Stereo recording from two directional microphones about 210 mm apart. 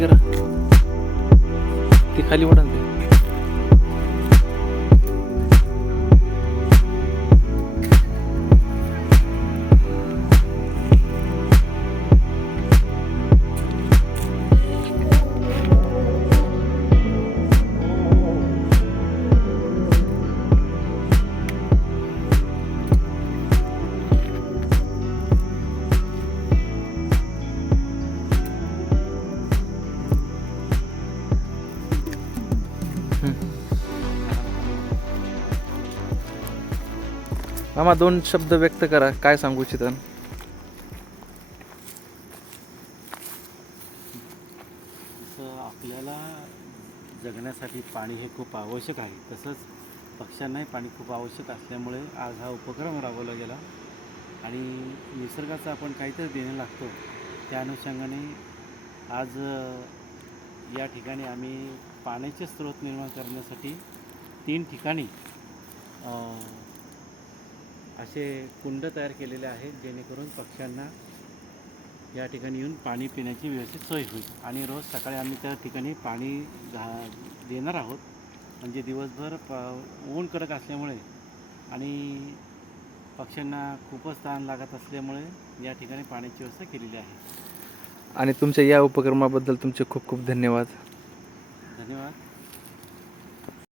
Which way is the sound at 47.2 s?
15° right (ahead or behind).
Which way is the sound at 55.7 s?
15° right (ahead or behind).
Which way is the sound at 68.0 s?
50° right (ahead or behind).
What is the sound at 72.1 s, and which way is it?
Speech, 55° right (ahead or behind).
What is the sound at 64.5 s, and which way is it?
Speech, 15° right (ahead or behind).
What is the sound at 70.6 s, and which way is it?
Speech, 50° right (ahead or behind).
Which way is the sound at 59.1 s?
15° right (ahead or behind).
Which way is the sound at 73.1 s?
20° right (ahead or behind).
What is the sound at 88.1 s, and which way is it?
Speech, 5° right (ahead or behind).